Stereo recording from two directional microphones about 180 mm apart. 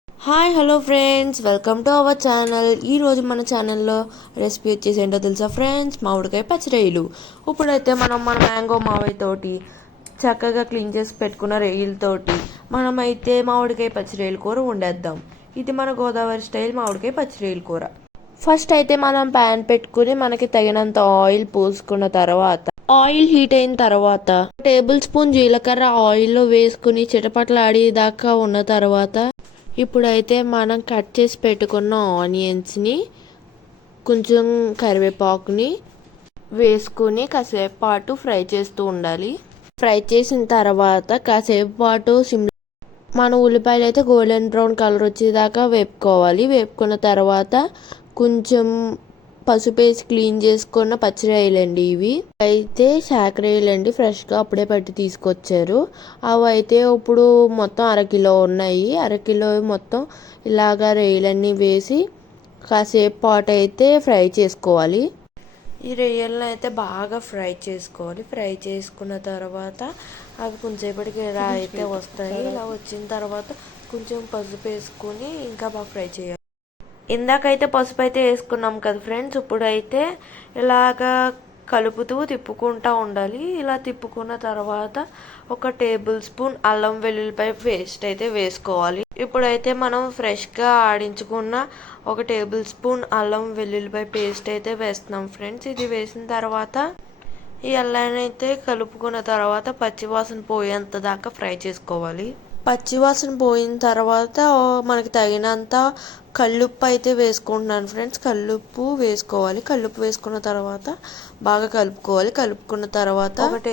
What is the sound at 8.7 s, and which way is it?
A woman's voice, 10° left (ahead or behind).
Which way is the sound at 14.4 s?
10° right (ahead or behind).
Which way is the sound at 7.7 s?
Centre (ahead or behind).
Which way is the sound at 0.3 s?
35° left (ahead or behind).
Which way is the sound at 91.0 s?
5° left (ahead or behind).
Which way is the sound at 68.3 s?
15° left (ahead or behind).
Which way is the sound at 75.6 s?
10° left (ahead or behind).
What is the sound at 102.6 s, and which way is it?
A woman's voice, 25° left (ahead or behind).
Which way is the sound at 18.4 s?
20° left (ahead or behind).